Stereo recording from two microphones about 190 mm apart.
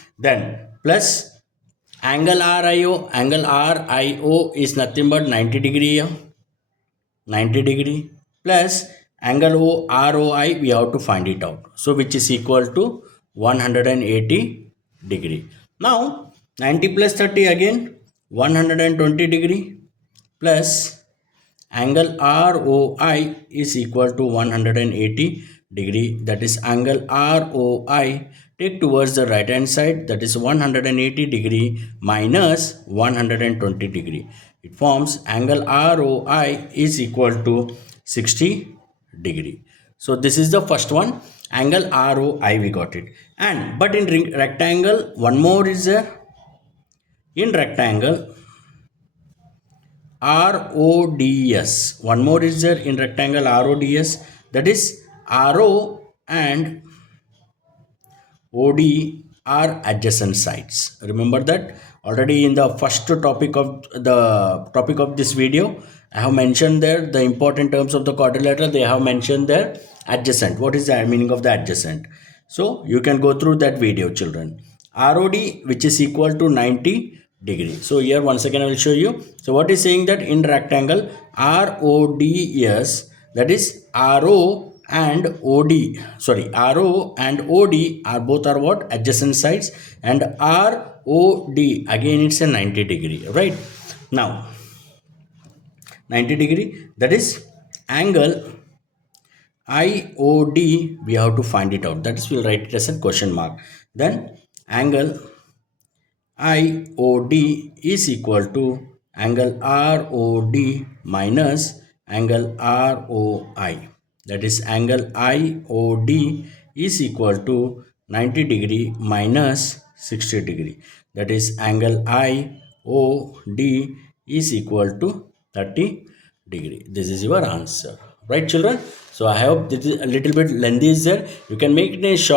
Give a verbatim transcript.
Then plus angle R I O, angle R I O is nothing but ninety degree here, ninety degree, plus angle O R O I, we have to find it out. So which is equal to one hundred eighty degree. Now ninety plus thirty again one hundred twenty degree, plus angle R O I is equal to one hundred eighty degree, that is angle R O I take towards the right hand side, that is one hundred eighty degree minus one hundred twenty degree. It forms angle R O I is equal to sixty degree. So this is the first one, angle R O I, we got it. And but in rectangle one more is there. In rectangle R O D S, one more is there in rectangle R O D S, that is R O and O D are adjacent sides. Remember that already in the first topic of the topic of this video I have mentioned there the important terms of the quadrilateral. They have mentioned there adjacent. What is the meaning of the adjacent? So you can go through that video, children. R O D, which is equal to ninety degree. So here once again I will show you. So what is saying that in rectangle R O D S, that is R O and O D, sorry, R O and O D are both are what? Adjacent sides, and R O D again it's a ninety degree, right? Now ninety degree, that is angle I O D, we have to find it out. That is, we'll write it as a question mark. Then angle I O D is equal to angle R O D minus angle R O I. That is angle I O D is equal to ninety degree minus sixty degree. That is angle I O D is equal to thirty degree. This is your answer, right, children? So I hope this is a little bit lengthy is there. You can make it a short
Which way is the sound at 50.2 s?
45° left (ahead or behind).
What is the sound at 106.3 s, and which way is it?
Speech, 45° left (ahead or behind).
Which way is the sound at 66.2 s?
45° left (ahead or behind).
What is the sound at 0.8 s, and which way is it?
A man's voice, 45° left (ahead or behind).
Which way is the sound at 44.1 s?
45° left (ahead or behind).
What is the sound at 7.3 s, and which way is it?
A man's voice, 40° left (ahead or behind).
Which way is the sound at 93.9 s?
50° left (ahead or behind).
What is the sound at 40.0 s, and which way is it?
Speech, 45° left (ahead or behind).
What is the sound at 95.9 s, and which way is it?
Speech, 50° left (ahead or behind).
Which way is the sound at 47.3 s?
45° left (ahead or behind).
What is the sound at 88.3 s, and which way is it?
Speech, 45° left (ahead or behind).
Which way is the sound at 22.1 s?
45° left (ahead or behind).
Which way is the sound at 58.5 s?
50° left (ahead or behind).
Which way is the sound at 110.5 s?
45° left (ahead or behind).